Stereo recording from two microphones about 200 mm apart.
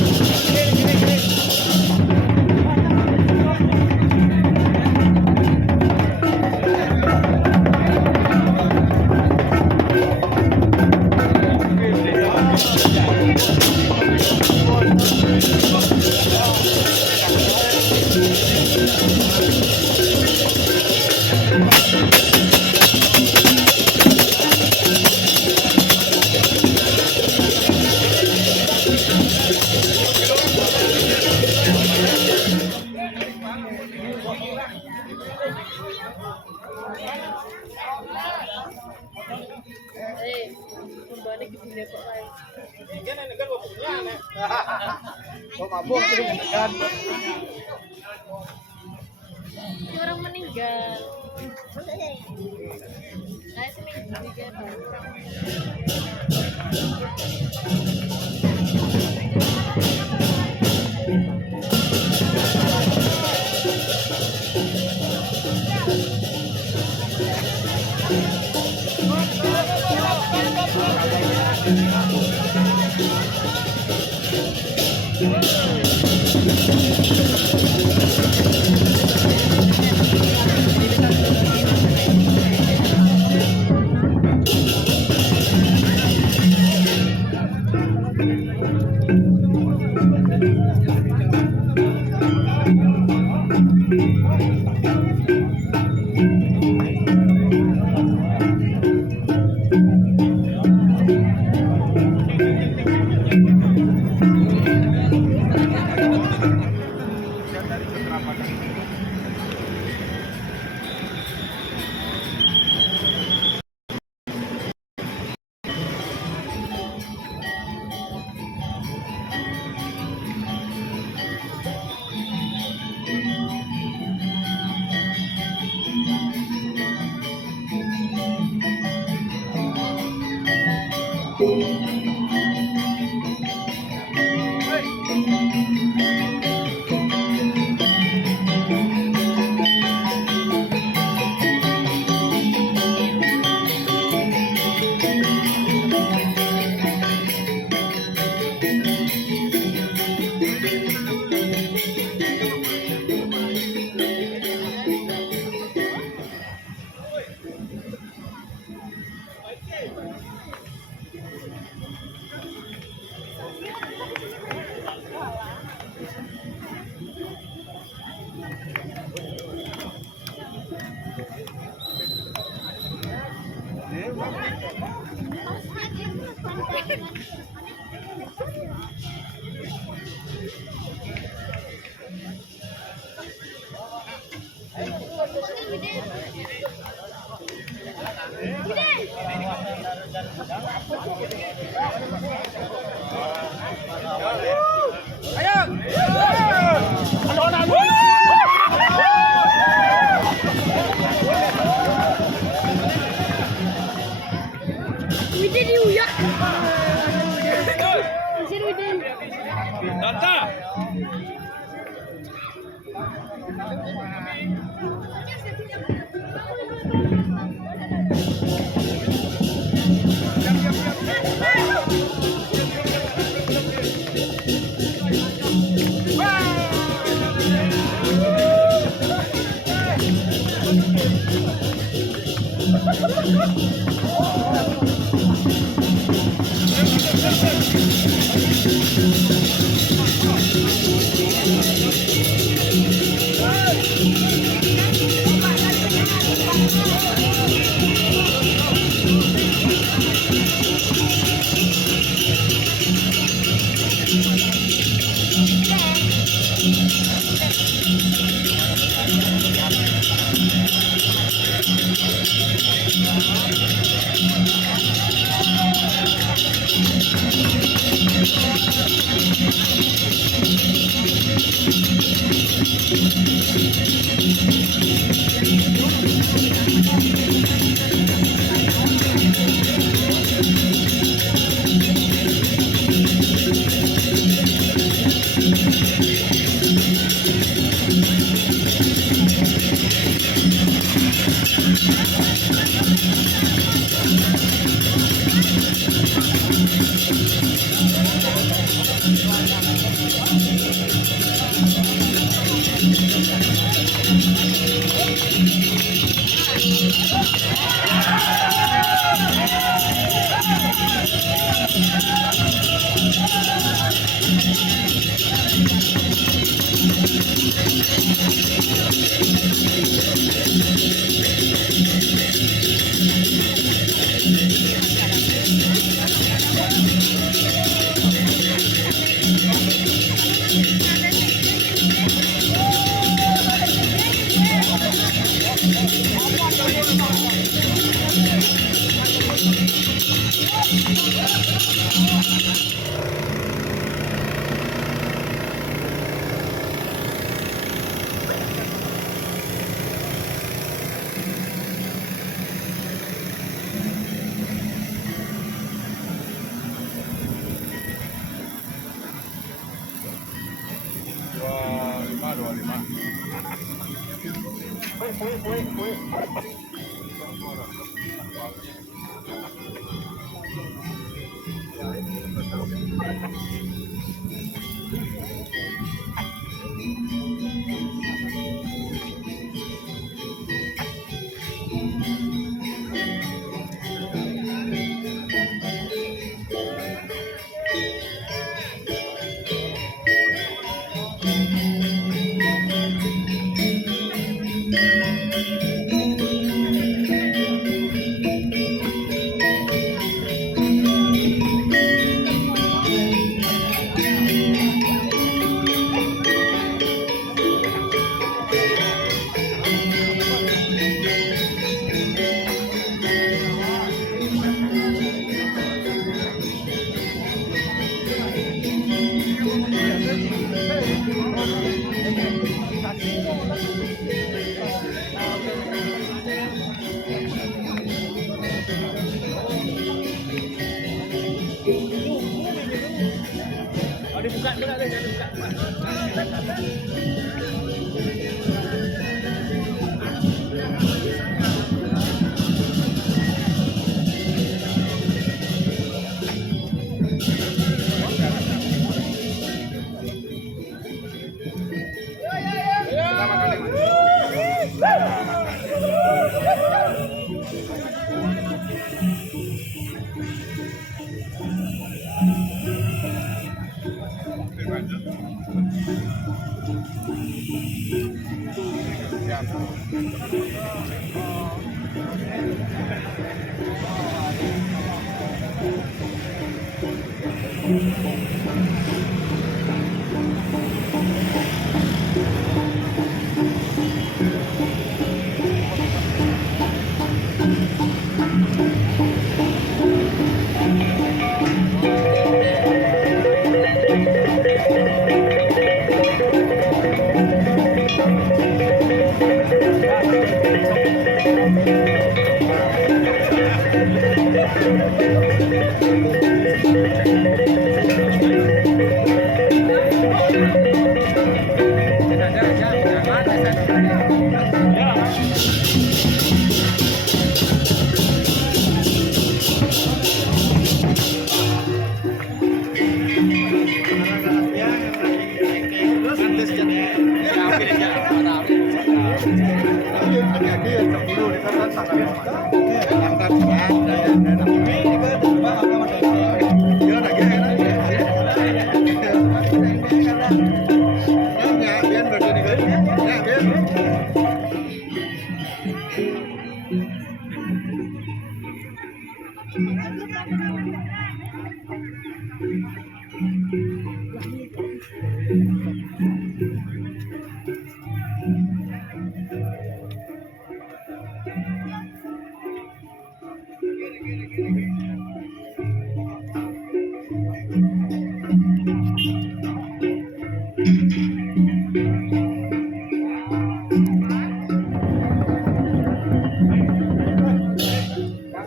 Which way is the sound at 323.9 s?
60° left (ahead or behind).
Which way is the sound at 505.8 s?
50° left (ahead or behind).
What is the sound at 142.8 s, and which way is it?
Music, 25° right (ahead or behind).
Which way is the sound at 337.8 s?
60° left (ahead or behind).